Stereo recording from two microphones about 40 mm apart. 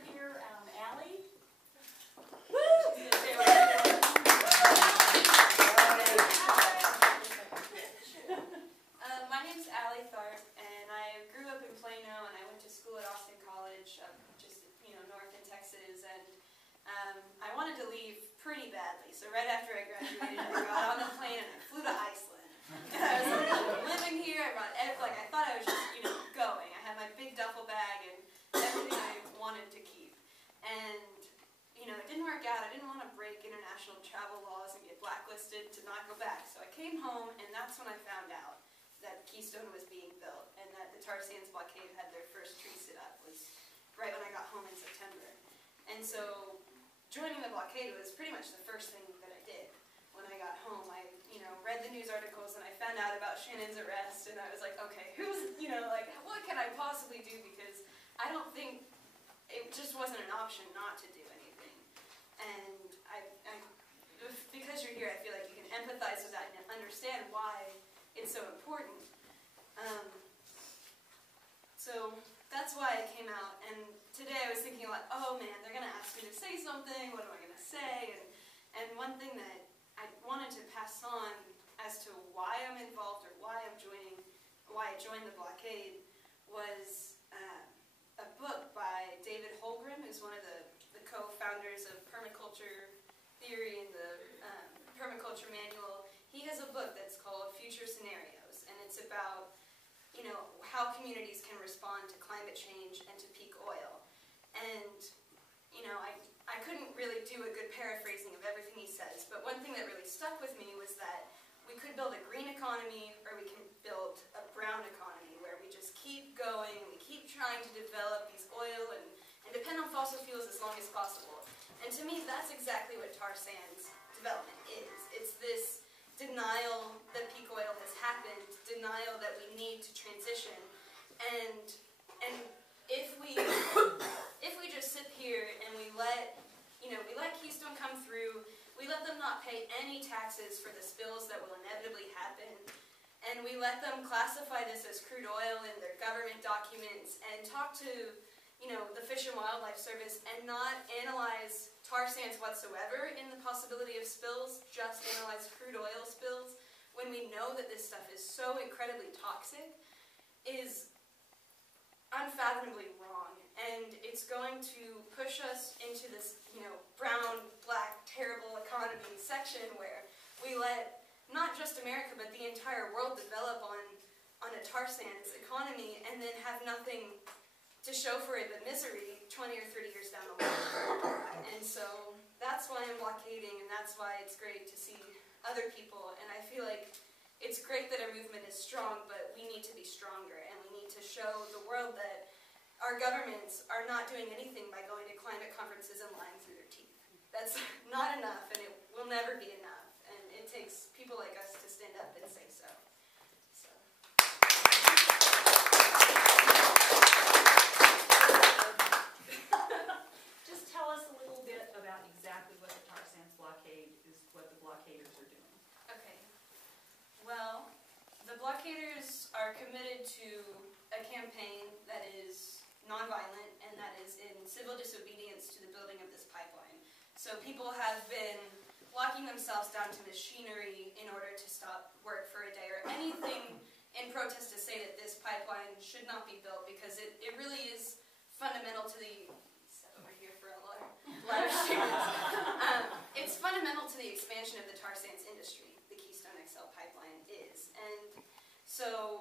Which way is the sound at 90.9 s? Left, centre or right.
Centre.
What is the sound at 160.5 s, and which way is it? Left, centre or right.
A woman's voice, centre.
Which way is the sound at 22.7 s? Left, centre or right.
Centre.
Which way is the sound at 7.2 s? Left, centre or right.
Centre.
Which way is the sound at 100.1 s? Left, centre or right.
Centre.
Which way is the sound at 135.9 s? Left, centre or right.
Centre.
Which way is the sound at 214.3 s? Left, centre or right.
Centre.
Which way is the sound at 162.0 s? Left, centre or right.
Centre.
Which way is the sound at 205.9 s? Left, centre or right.
Centre.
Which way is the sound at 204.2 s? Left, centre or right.
Left.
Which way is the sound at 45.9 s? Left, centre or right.
Centre.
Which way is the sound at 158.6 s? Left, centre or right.
Centre.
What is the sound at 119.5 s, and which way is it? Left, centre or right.
A woman's voice, centre.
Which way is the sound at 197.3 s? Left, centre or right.
Centre.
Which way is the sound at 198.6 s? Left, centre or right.
Centre.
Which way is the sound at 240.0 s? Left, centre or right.
Centre.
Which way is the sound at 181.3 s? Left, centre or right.
Centre.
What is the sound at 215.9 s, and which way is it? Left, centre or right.
Sizzle, centre.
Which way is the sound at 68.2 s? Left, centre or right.
Centre.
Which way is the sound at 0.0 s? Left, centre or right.
Centre.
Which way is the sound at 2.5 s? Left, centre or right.
Centre.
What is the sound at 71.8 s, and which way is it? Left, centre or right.
A woman's voice, centre.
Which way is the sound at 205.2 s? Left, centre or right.
Centre.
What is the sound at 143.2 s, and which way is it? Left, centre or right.
A woman's voice, centre.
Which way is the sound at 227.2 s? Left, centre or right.
Centre.